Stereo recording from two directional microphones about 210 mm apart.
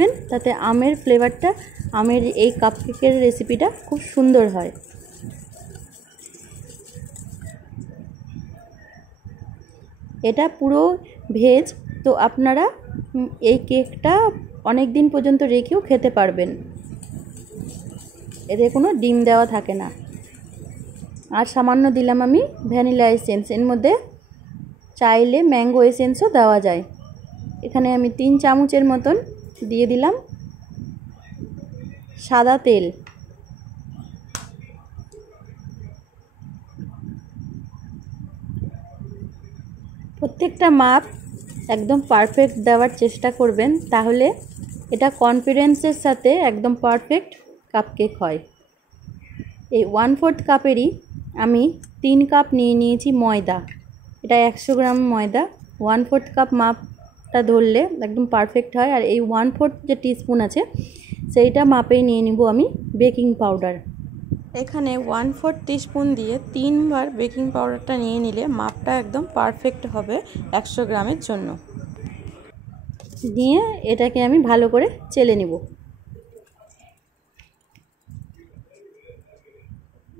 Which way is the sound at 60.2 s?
15° right (ahead or behind).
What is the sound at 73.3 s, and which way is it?
A woman's voice, 15° right (ahead or behind).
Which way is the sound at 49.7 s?
15° right (ahead or behind).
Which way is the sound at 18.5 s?
15° right (ahead or behind).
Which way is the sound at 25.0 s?
15° right (ahead or behind).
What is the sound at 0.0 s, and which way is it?
Speech, 15° right (ahead or behind).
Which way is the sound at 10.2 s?
15° right (ahead or behind).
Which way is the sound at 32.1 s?
15° right (ahead or behind).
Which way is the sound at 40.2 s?
20° right (ahead or behind).